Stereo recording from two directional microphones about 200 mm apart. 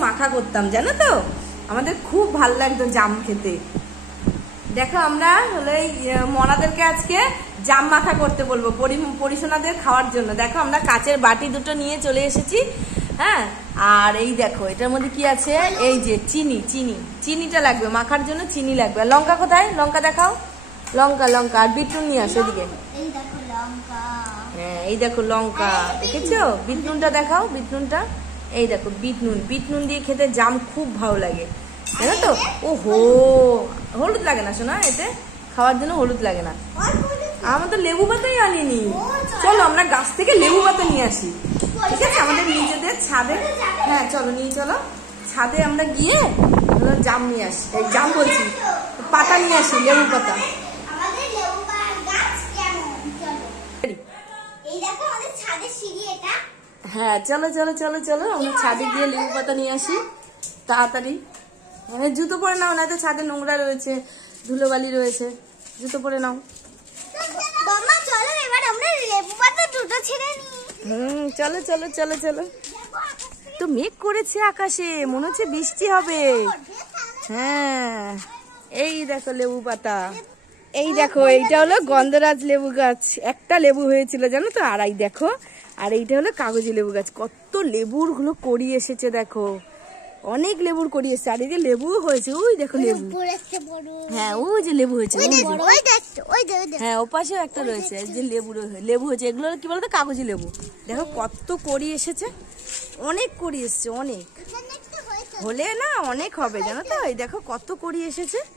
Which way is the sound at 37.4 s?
5° right (ahead or behind).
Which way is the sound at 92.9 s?
45° left (ahead or behind).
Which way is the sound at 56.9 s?
20° right (ahead or behind).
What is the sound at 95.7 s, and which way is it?
A child's voice, 55° left (ahead or behind).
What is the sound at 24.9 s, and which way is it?
A woman's voice, 5° right (ahead or behind).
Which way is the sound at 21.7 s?
15° right (ahead or behind).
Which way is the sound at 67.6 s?
15° left (ahead or behind).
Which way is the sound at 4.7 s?
10° right (ahead or behind).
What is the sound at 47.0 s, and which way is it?
A woman's voice, 10° right (ahead or behind).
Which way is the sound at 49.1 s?
10° right (ahead or behind).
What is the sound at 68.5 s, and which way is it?
Speech, 10° right (ahead or behind).